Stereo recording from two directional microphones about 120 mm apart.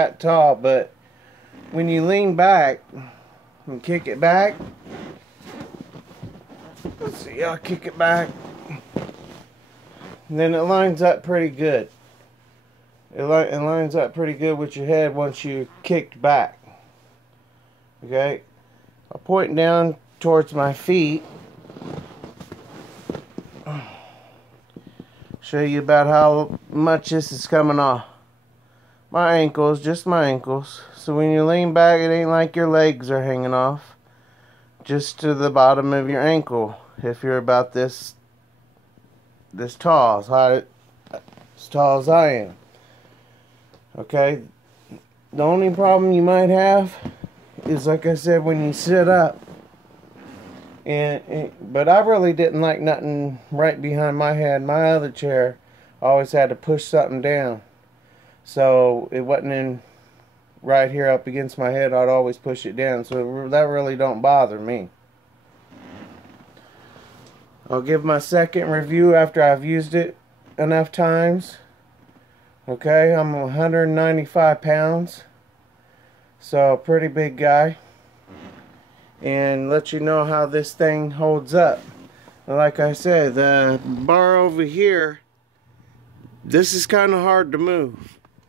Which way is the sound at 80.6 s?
25° right (ahead or behind).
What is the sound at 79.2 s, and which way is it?
Speech, 45° right (ahead or behind).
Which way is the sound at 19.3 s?
30° right (ahead or behind).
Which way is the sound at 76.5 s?
20° right (ahead or behind).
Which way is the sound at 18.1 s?
35° right (ahead or behind).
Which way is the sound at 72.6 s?
25° right (ahead or behind).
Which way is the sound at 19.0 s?
20° right (ahead or behind).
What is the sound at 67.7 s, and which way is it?
Speech, 35° right (ahead or behind).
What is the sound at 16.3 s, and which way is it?
Speech, 40° right (ahead or behind).